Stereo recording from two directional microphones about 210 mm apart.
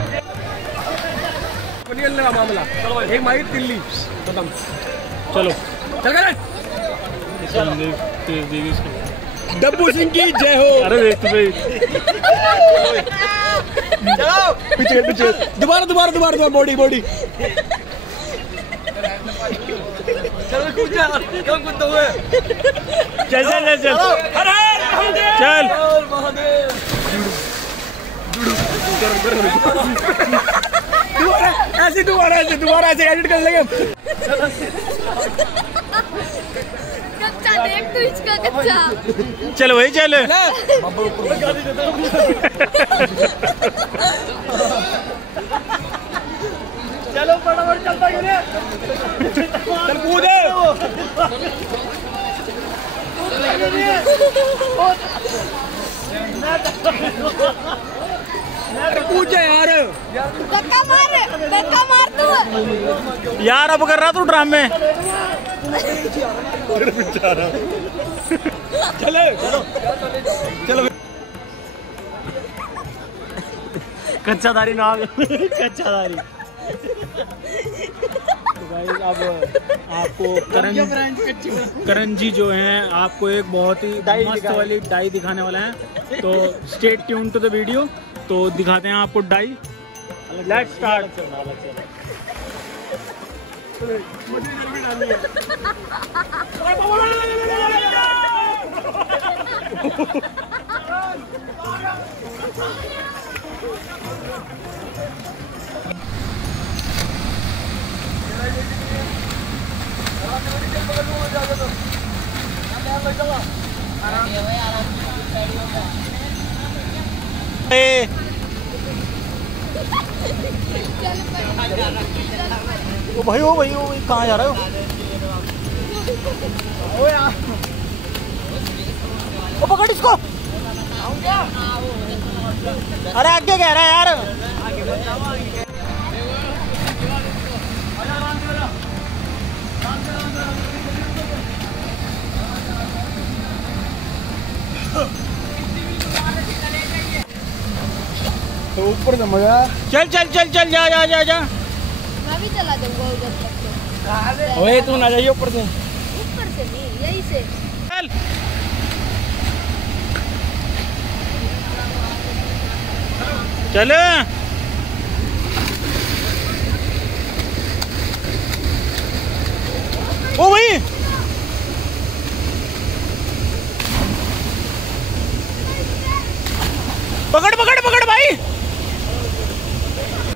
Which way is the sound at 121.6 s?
45° right (ahead or behind).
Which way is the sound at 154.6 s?
30° left (ahead or behind).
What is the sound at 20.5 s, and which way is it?
A man's voice, 5° right (ahead or behind).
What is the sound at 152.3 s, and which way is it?
Vehicle, 20° right (ahead or behind).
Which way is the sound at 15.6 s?
35° left (ahead or behind).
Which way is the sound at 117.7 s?
5° left (ahead or behind).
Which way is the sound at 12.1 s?
10° left (ahead or behind).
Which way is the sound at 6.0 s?
60° left (ahead or behind).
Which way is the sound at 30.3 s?
10° right (ahead or behind).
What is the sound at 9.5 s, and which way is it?
A man's voice, 40° left (ahead or behind).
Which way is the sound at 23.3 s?
5° right (ahead or behind).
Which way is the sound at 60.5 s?
30° left (ahead or behind).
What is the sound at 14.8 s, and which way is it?
Speech, 15° left (ahead or behind).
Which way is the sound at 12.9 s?
5° right (ahead or behind).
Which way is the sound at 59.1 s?
45° right (ahead or behind).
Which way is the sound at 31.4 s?
60° left (ahead or behind).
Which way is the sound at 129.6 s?
20° left (ahead or behind).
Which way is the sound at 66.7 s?
35° right (ahead or behind).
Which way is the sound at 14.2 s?
10° right (ahead or behind).